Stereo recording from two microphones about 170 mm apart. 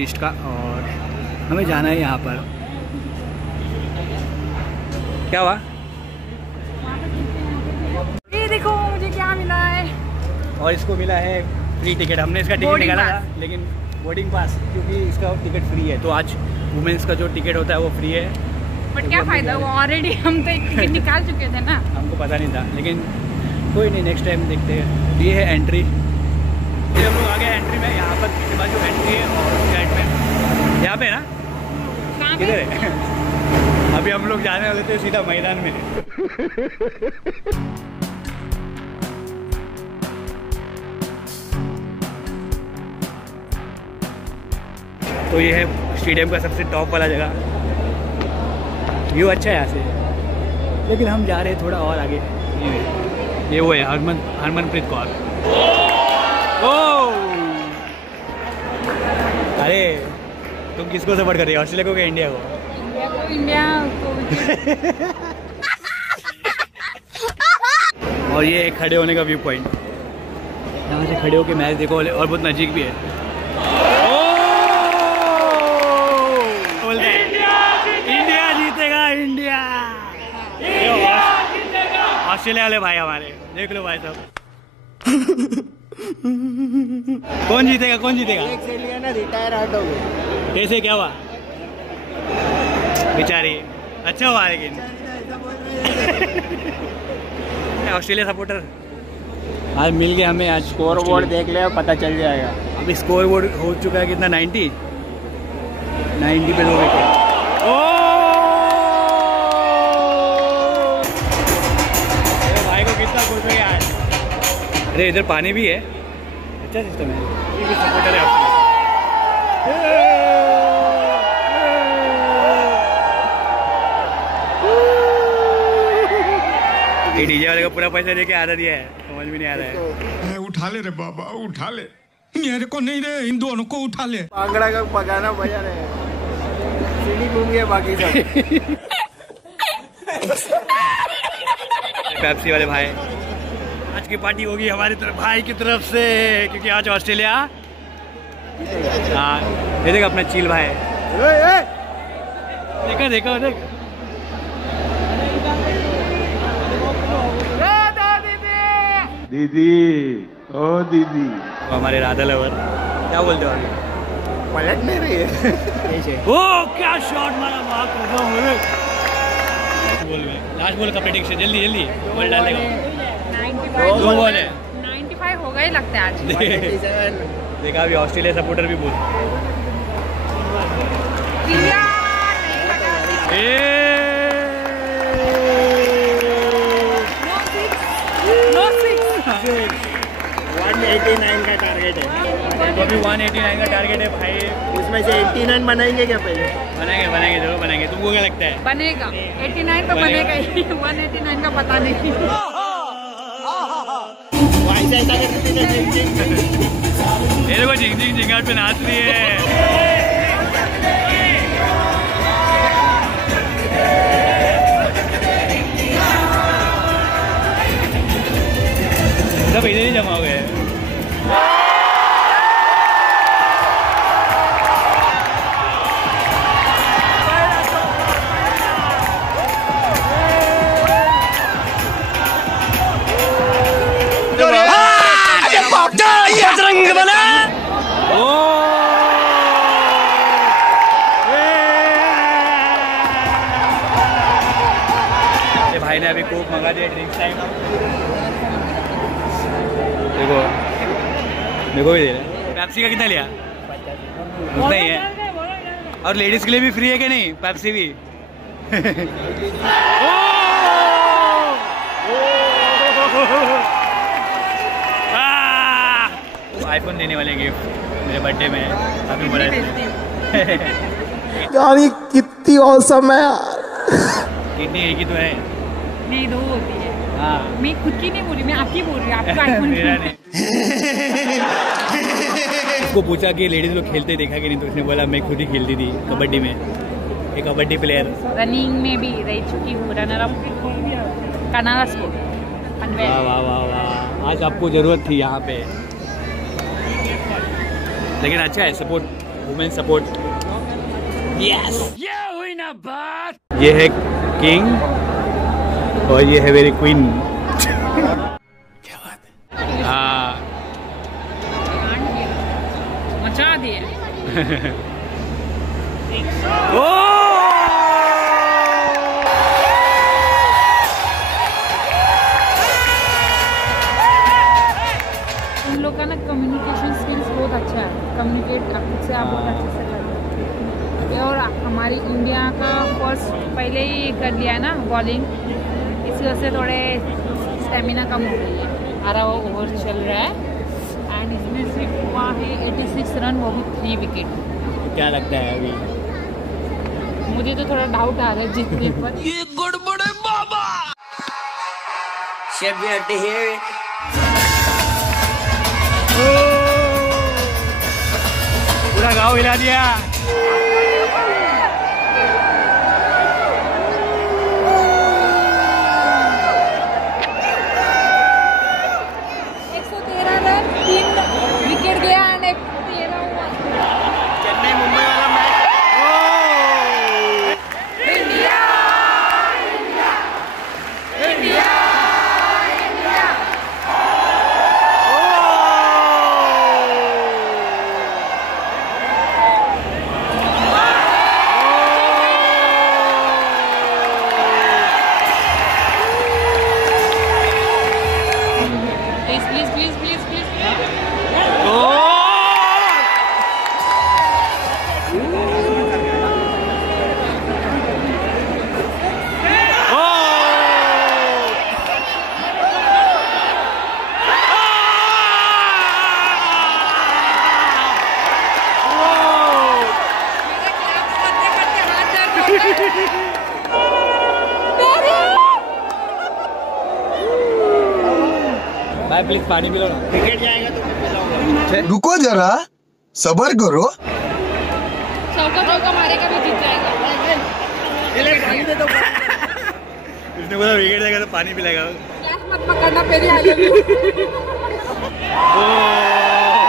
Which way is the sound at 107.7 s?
Centre (ahead or behind).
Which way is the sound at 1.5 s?
Centre (ahead or behind).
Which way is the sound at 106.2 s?
20° left (ahead or behind).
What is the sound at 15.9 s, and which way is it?
A man's voice, 5° right (ahead or behind).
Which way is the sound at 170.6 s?
45° left (ahead or behind).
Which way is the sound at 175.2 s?
10° left (ahead or behind).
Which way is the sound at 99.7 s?
35° left (ahead or behind).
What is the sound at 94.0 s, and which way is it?
Speech, 20° left (ahead or behind).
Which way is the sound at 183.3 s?
5° left (ahead or behind).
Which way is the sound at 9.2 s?
10° left (ahead or behind).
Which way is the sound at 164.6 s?
20° left (ahead or behind).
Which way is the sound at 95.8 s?
15° left (ahead or behind).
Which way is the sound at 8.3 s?
15° left (ahead or behind).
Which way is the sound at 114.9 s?
5° left (ahead or behind).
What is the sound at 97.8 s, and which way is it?
Speech, 5° left (ahead or behind).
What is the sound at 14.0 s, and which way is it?
Speech, 20° right (ahead or behind).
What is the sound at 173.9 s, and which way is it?
A man's voice, 5° right (ahead or behind).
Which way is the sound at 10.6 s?
20° right (ahead or behind).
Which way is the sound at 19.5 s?
10° left (ahead or behind).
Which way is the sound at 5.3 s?
15° left (ahead or behind).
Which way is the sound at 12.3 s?
5° right (ahead or behind).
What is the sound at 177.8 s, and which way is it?
Speech, 20° right (ahead or behind).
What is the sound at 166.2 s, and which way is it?
Speech, 10° left (ahead or behind).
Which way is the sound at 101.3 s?
15° left (ahead or behind).